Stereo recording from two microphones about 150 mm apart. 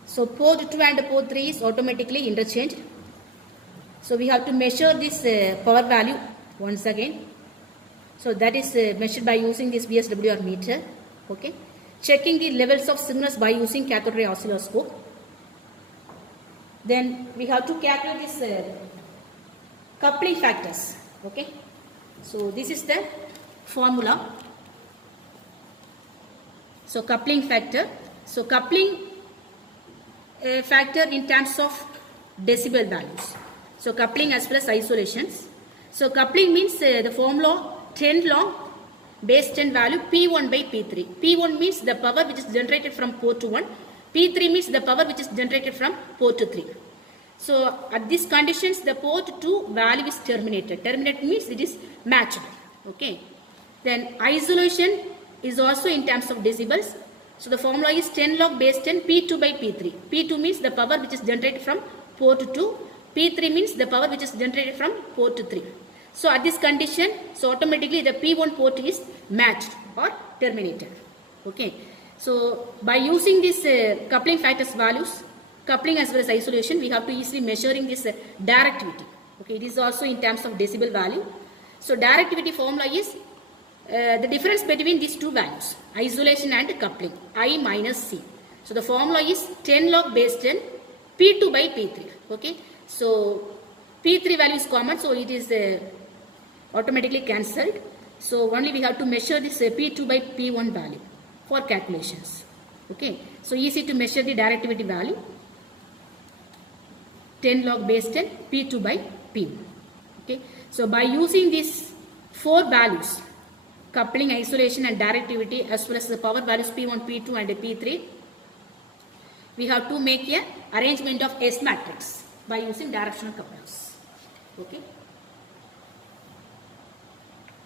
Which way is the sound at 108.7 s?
90° right.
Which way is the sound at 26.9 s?
90° right.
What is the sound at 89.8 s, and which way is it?
A woman's voice, 90° right.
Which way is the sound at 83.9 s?
90° right.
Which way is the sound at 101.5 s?
90° right.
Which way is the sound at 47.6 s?
90° right.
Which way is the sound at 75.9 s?
90° right.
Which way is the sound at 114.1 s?
90° right.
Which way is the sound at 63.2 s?
90° right.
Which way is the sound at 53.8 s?
90° right.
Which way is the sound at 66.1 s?
90° right.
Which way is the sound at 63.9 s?
90° right.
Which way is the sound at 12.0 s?
70° right (ahead or behind).